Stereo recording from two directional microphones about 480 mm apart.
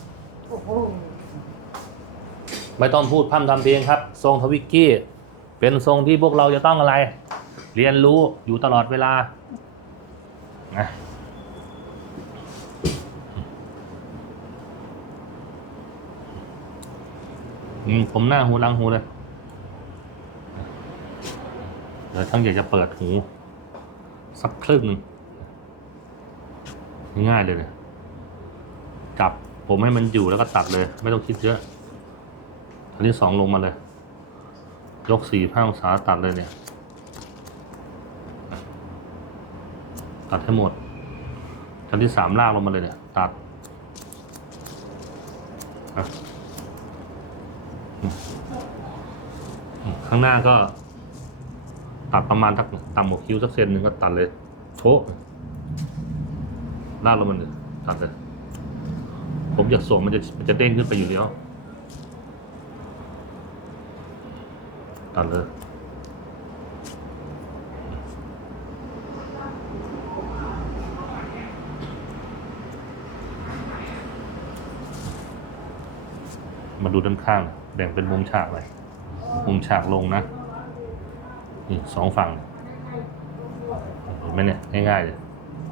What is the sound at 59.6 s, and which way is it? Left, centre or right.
Speech, right.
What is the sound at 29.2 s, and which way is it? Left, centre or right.
Speech, right.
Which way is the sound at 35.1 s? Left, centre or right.
Right.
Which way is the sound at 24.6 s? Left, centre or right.
Right.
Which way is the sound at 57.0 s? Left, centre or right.
Right.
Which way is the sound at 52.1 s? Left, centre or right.
Right.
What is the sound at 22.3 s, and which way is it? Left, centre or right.
Speech, right.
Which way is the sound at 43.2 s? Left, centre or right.
Right.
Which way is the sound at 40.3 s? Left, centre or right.
Right.